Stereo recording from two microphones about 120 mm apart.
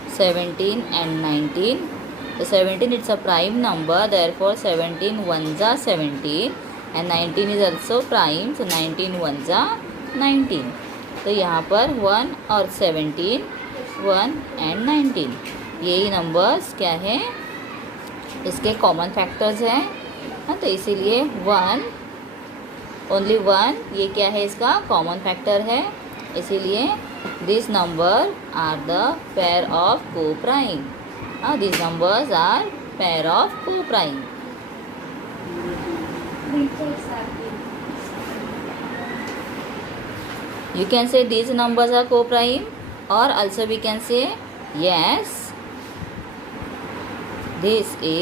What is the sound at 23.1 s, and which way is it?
A woman's voice, 30° right (ahead or behind).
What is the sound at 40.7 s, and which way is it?
A woman's voice, 20° right (ahead or behind).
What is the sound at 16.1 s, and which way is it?
A woman's voice, 30° right (ahead or behind).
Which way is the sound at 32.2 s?
30° right (ahead or behind).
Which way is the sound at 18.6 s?
30° right (ahead or behind).